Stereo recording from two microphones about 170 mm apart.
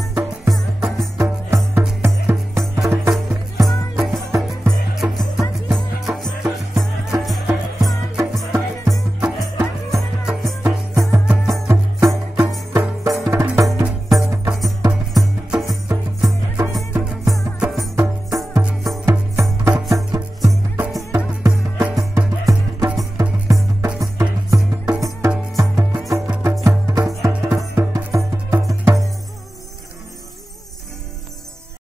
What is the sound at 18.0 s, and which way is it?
Music, 20° right (ahead or behind).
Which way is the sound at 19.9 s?
20° right (ahead or behind).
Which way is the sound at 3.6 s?
Centre (ahead or behind).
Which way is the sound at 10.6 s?
15° right (ahead or behind).